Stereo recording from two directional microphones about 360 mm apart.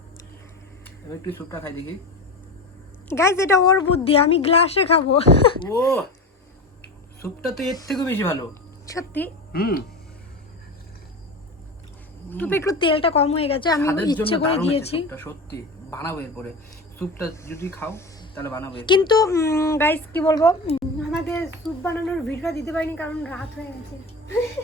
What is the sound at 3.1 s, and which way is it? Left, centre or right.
A woman's voice, centre.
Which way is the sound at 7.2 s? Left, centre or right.
Centre.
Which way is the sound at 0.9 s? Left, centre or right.
Centre.